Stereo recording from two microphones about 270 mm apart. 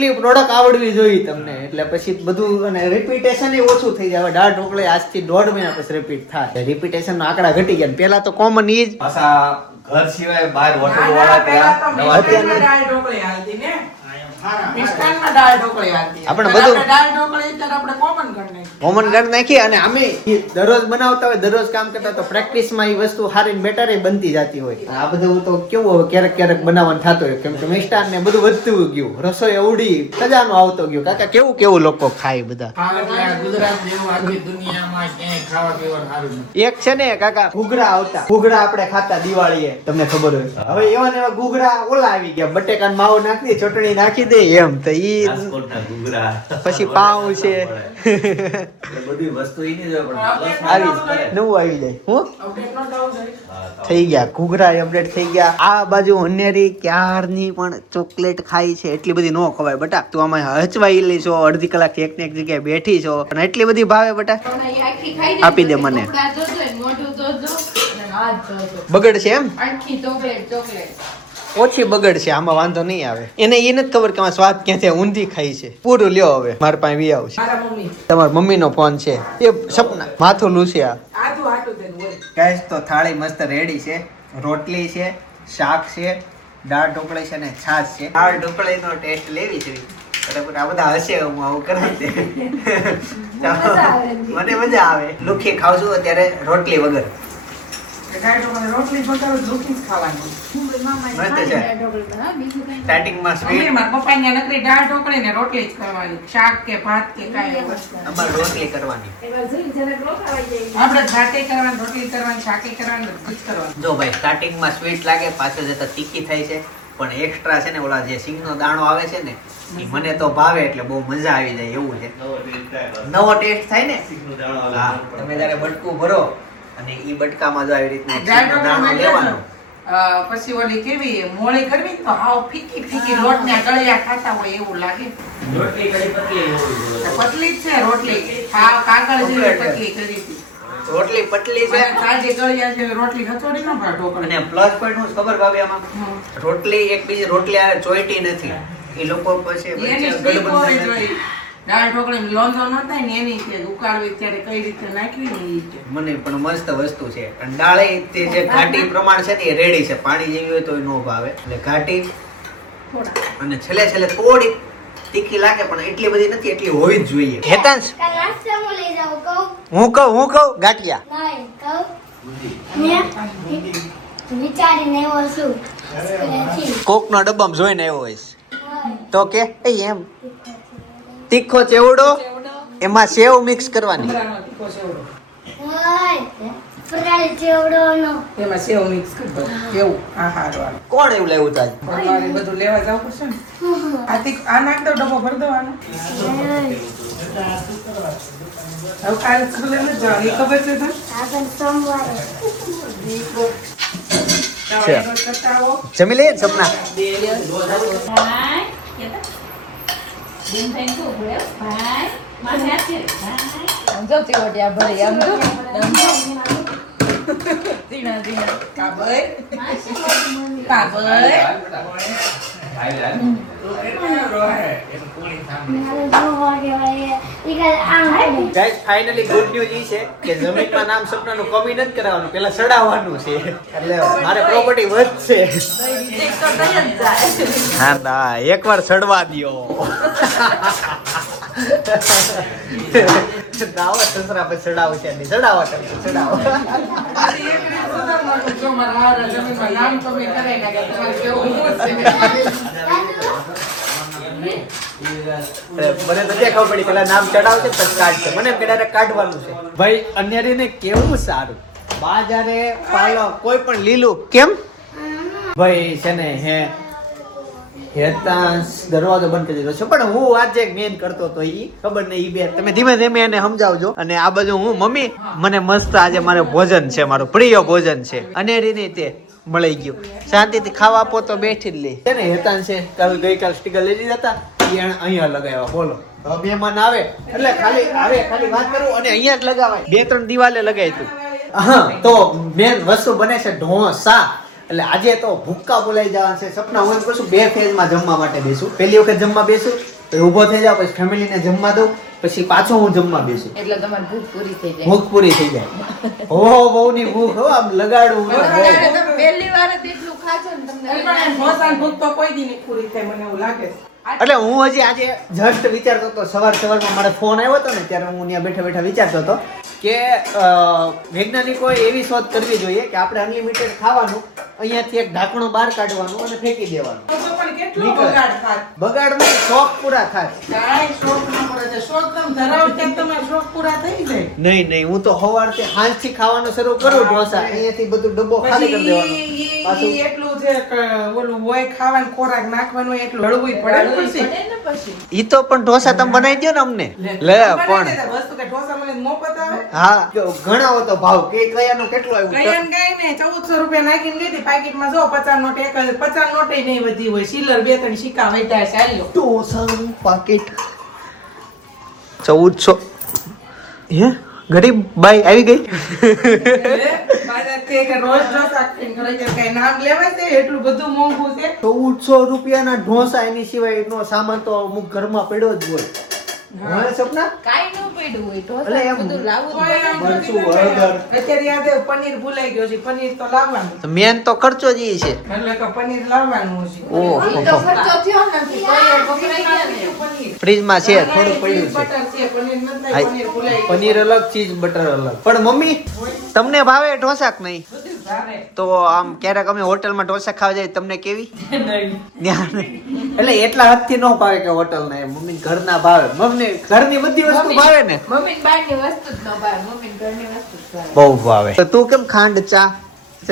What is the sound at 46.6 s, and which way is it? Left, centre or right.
Speech, centre.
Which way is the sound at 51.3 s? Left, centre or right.
Centre.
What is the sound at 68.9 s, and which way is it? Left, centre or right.
Speech, centre.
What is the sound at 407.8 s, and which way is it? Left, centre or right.
Speech, left.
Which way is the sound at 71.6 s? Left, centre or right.
Centre.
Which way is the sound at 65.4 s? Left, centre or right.
Centre.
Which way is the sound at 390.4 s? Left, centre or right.
Centre.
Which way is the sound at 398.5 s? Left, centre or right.
Centre.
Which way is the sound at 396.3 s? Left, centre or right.
Centre.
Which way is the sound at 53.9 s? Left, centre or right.
Centre.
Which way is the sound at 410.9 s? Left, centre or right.
Centre.